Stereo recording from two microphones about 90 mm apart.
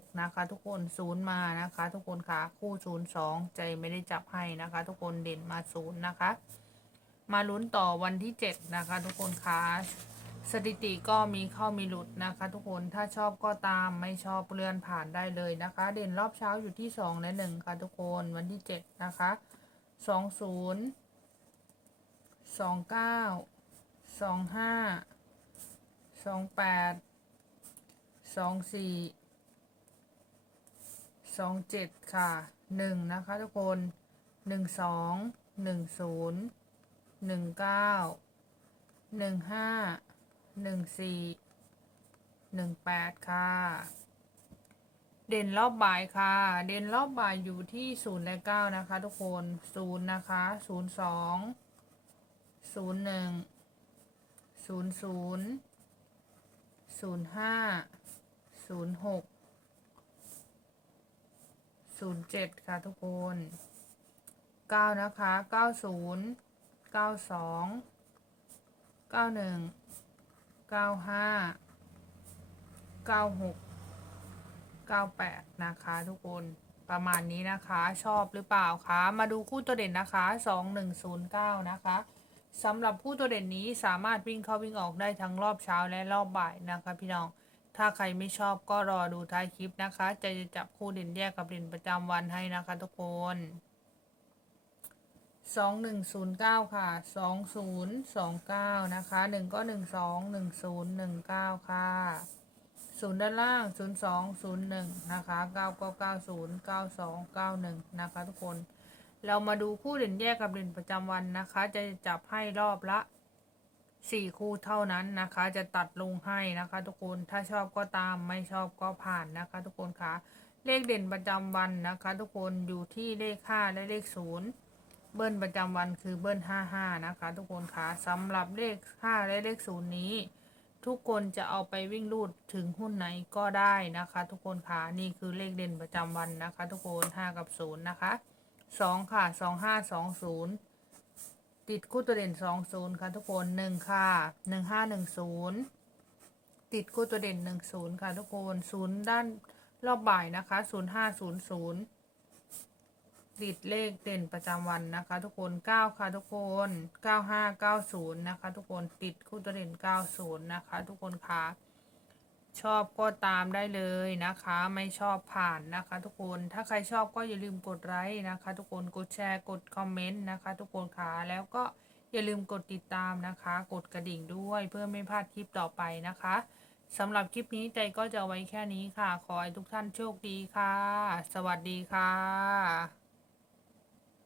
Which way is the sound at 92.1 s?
10° left (ahead or behind).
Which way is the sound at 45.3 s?
20° left (ahead or behind).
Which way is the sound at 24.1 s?
50° left (ahead or behind).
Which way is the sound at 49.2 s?
55° left (ahead or behind).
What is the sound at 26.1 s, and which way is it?
Speech, 50° left (ahead or behind).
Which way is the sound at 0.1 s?
30° left (ahead or behind).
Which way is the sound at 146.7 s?
30° left (ahead or behind).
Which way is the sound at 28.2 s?
50° left (ahead or behind).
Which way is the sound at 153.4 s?
30° left (ahead or behind).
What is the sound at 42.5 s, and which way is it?
Speech, 40° left (ahead or behind).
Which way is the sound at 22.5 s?
50° left (ahead or behind).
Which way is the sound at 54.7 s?
45° left (ahead or behind).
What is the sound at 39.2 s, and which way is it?
Speech, 40° left (ahead or behind).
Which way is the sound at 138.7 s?
30° left (ahead or behind).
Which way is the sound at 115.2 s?
25° left (ahead or behind).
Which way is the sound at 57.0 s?
45° left (ahead or behind).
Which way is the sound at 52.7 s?
45° left (ahead or behind).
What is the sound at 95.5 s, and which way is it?
A woman's voice, 45° left (ahead or behind).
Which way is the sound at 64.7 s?
35° left (ahead or behind).